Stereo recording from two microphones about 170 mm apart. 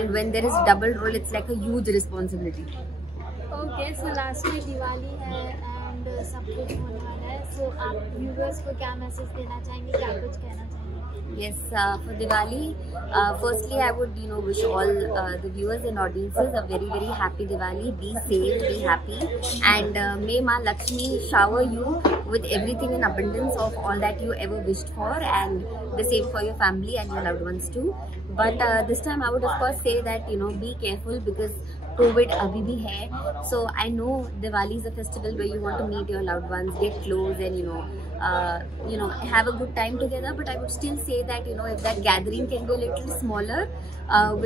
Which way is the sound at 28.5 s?
10° left (ahead or behind).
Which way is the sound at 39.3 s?
5° left (ahead or behind).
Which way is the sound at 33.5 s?
10° left (ahead or behind).